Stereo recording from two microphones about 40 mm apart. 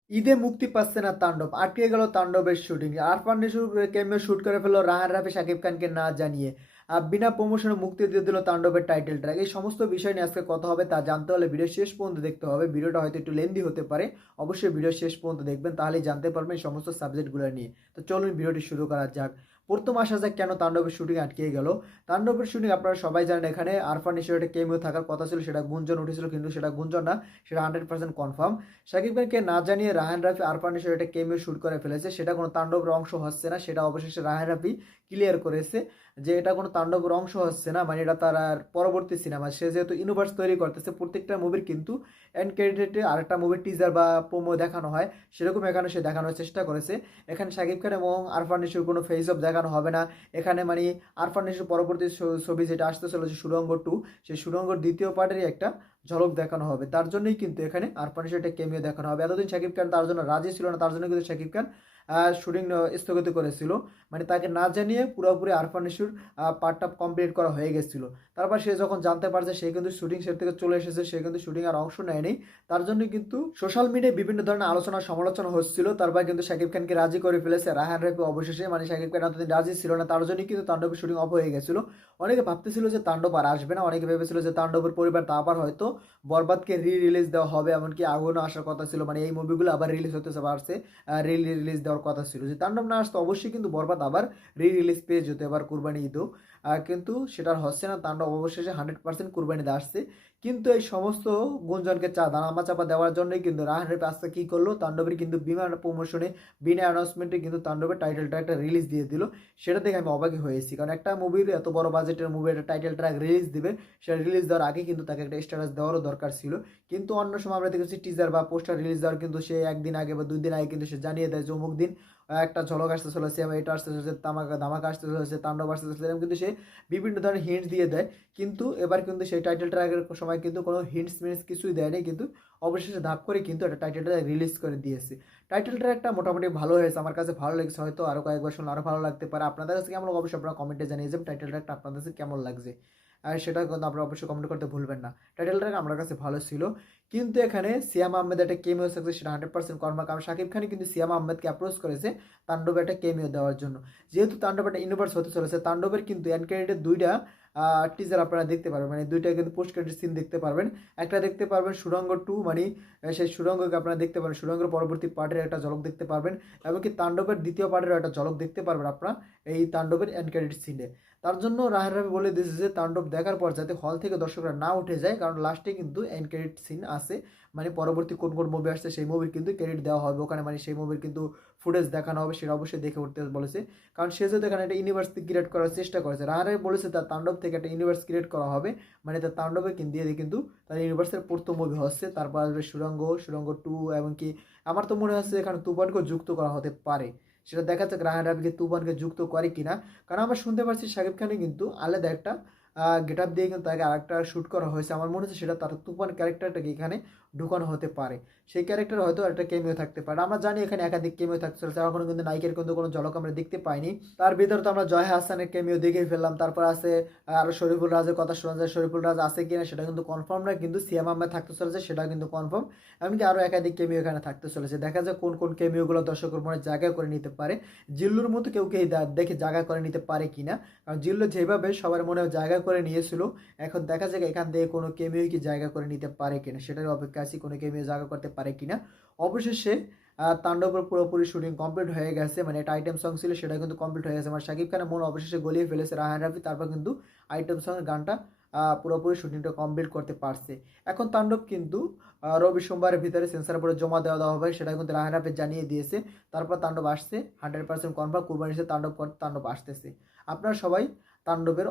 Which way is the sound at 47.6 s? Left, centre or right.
Right.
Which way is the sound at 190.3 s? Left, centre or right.
Right.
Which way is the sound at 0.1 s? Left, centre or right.
Right.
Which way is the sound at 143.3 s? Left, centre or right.
Right.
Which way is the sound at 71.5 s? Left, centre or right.
Right.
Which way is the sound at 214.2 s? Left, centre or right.
Right.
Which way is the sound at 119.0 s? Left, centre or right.
Right.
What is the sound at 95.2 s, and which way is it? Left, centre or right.
Speech, right.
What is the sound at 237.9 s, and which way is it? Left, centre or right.
Speech, right.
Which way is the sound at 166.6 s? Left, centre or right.
Right.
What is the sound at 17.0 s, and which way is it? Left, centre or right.
Speech, right.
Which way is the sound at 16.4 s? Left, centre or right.
Centre.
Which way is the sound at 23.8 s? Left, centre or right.
Right.